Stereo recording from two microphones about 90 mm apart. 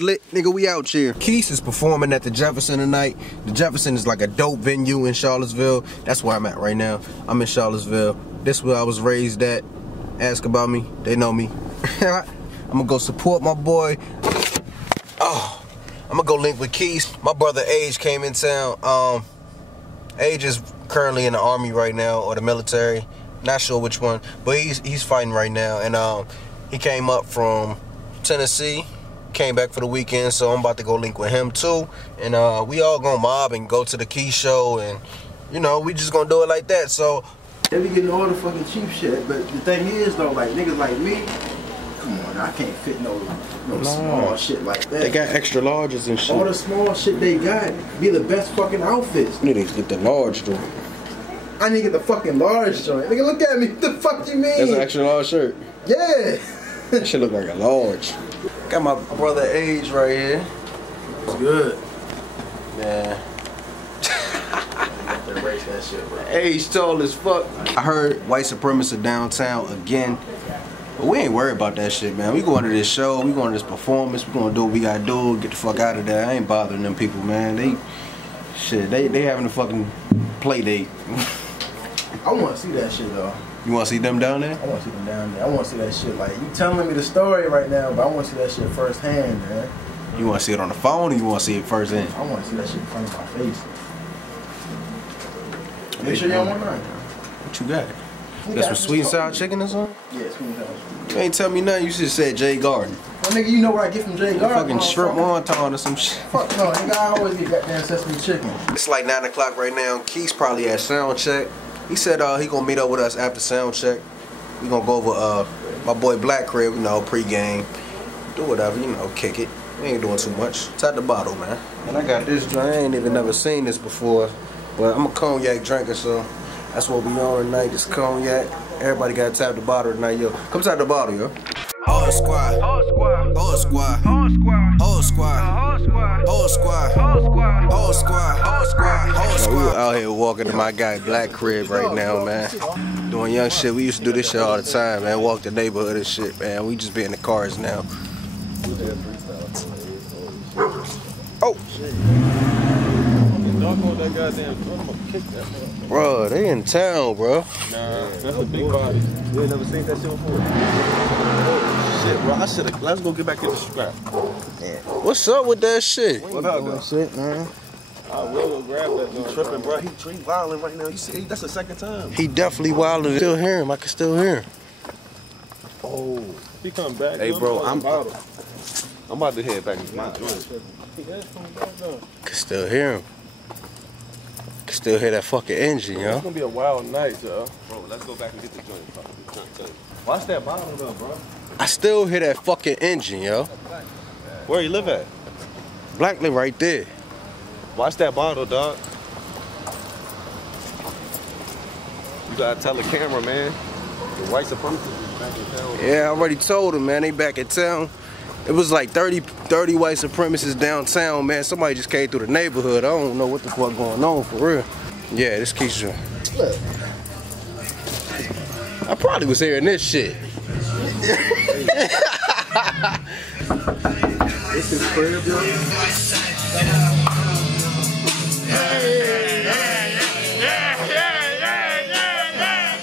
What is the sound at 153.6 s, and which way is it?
Speech, 45° right (ahead or behind).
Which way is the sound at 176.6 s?
50° right (ahead or behind).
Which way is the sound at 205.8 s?
5° right (ahead or behind).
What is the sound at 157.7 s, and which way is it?
Speech, 55° right (ahead or behind).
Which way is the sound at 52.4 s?
35° left (ahead or behind).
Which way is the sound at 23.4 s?
5° left (ahead or behind).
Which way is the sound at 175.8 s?
5° left (ahead or behind).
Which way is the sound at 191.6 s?
5° right (ahead or behind).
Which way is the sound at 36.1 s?
5° right (ahead or behind).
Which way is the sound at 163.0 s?
30° right (ahead or behind).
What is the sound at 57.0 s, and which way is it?
Speech, 5° left (ahead or behind).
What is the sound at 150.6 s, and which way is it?
Dog, 35° right (ahead or behind).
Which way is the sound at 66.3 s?
10° right (ahead or behind).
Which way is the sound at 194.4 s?
Centre (ahead or behind).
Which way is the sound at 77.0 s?
5° right (ahead or behind).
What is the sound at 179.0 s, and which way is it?
Speech, 25° right (ahead or behind).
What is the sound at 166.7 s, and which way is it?
Speech, 50° right (ahead or behind).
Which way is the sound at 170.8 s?
Centre (ahead or behind).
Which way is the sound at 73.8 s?
15° left (ahead or behind).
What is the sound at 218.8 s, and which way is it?
Speech, 10° right (ahead or behind).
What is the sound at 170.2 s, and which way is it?
Speech, 10° right (ahead or behind).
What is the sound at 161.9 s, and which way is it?
Speech, 50° right (ahead or behind).